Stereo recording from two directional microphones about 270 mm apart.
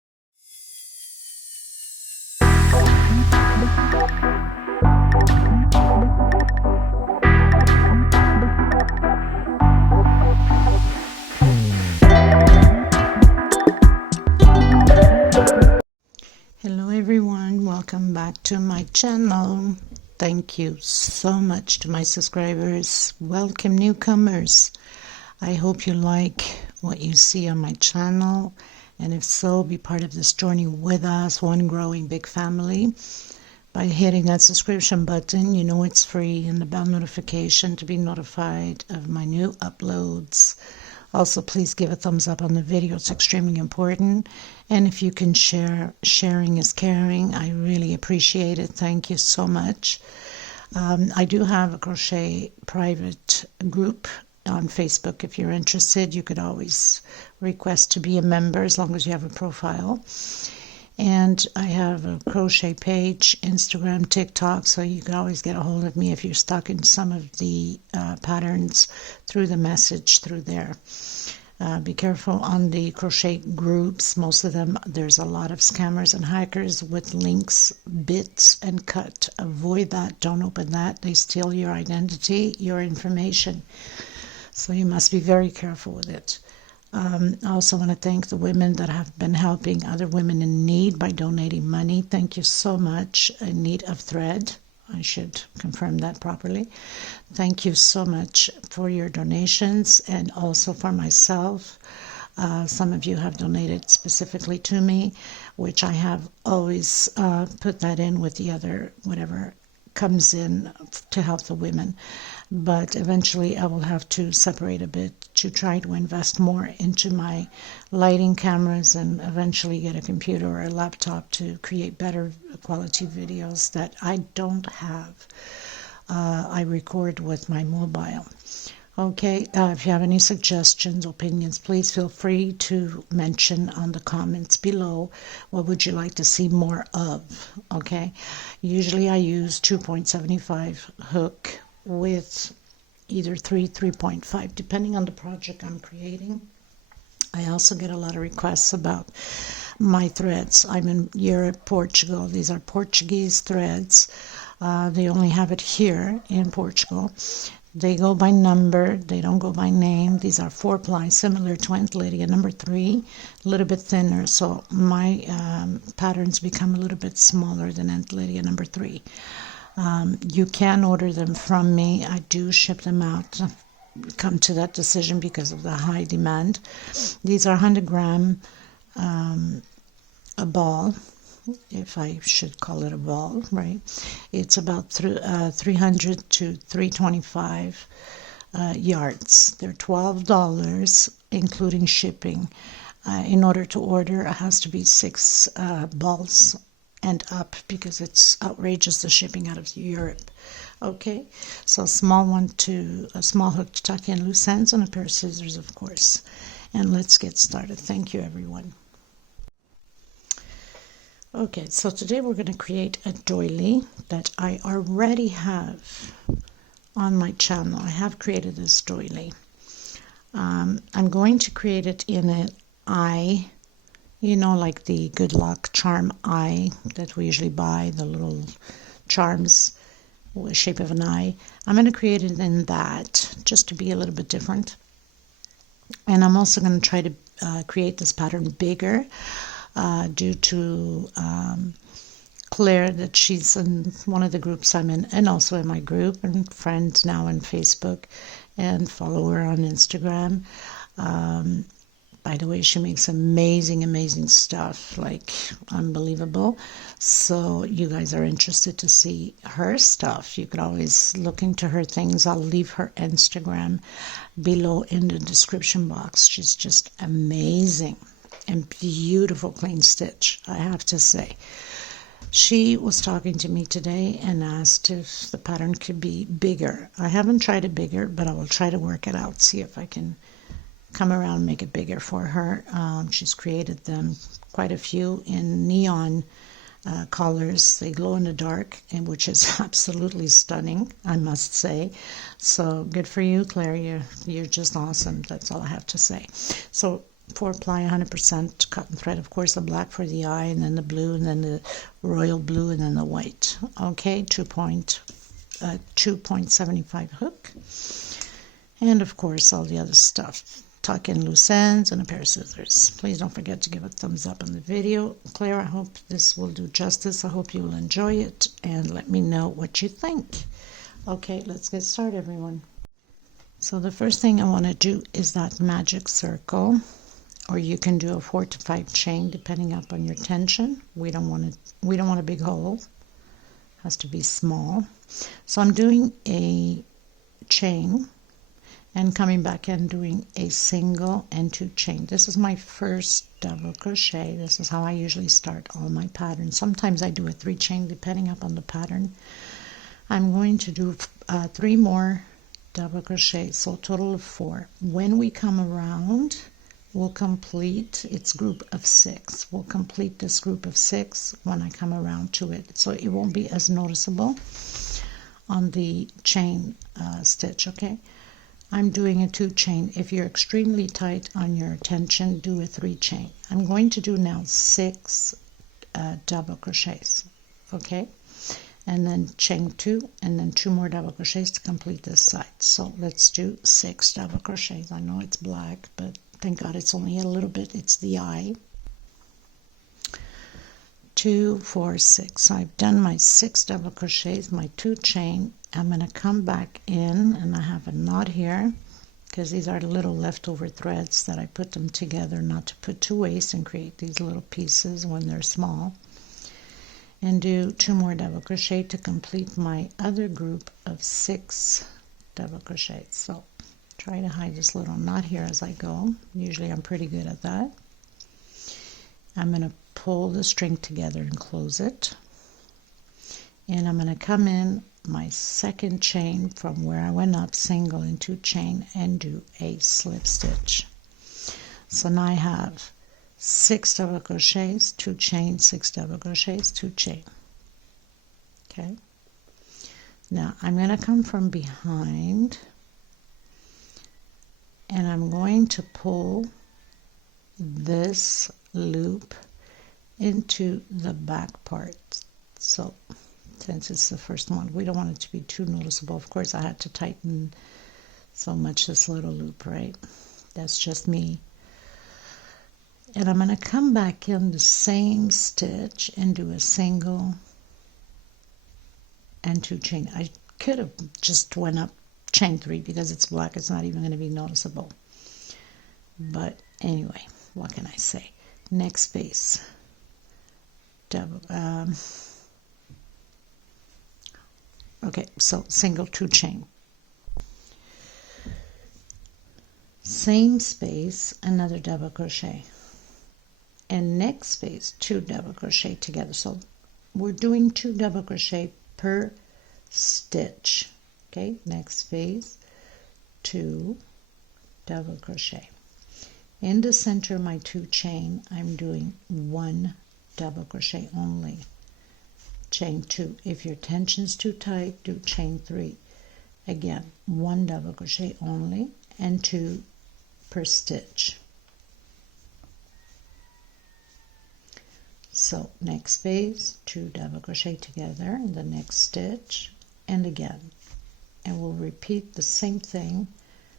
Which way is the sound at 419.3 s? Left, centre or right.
Right.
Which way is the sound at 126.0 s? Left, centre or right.
Right.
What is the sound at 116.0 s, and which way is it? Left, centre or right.
Speech, right.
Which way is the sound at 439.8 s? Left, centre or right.
Right.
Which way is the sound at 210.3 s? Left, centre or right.
Right.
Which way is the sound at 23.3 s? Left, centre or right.
Right.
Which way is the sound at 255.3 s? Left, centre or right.
Right.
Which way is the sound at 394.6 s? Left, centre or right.
Right.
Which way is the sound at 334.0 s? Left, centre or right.
Right.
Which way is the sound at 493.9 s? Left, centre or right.
Right.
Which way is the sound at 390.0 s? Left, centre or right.
Right.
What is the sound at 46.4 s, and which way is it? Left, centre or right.
Speech, right.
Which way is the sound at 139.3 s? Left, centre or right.
Right.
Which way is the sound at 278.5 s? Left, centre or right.
Right.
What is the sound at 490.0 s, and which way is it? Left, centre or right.
Speech, right.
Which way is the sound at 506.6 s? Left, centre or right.
Right.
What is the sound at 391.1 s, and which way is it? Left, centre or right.
Speech, right.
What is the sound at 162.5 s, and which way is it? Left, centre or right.
Speech, right.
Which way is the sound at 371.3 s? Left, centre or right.
Right.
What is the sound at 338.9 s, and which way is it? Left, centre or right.
A woman's voice, right.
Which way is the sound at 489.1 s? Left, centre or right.
Right.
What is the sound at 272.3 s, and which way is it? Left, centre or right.
Speech, right.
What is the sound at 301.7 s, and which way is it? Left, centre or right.
Speech, right.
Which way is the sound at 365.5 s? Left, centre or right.
Right.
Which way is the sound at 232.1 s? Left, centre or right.
Right.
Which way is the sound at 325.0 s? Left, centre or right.
Right.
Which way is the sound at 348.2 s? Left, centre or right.
Right.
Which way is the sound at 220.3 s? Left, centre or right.
Right.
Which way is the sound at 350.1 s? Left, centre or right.
Right.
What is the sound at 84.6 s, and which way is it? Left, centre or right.
Speech, right.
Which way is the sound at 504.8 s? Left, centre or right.
Right.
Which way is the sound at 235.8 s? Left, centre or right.
Right.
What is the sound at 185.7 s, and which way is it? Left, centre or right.
Speech, right.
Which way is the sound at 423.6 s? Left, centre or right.
Right.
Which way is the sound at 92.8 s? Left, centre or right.
Right.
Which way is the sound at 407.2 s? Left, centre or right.
Right.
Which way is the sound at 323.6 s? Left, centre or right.
Right.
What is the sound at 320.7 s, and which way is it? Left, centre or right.
Speech, right.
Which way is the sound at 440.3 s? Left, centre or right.
Right.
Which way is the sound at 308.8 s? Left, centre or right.
Right.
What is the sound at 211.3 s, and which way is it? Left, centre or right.
Speech, right.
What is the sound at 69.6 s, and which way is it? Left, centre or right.
Speech, right.